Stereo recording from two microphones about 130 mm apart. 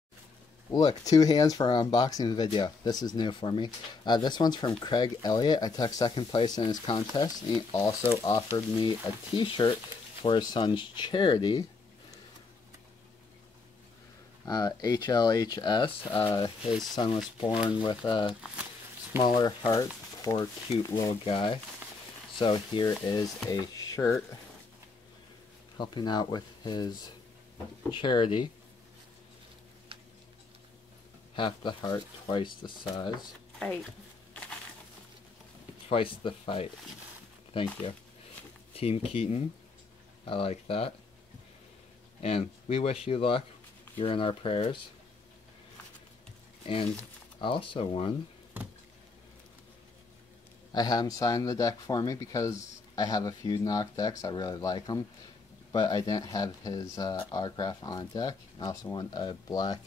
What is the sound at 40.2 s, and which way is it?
Speech, 45° left (ahead or behind).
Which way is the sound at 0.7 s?
30° left (ahead or behind).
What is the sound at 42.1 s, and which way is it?
Speech, 45° left (ahead or behind).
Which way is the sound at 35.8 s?
45° left (ahead or behind).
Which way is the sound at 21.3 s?
45° left (ahead or behind).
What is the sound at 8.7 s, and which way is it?
Speech, 40° left (ahead or behind).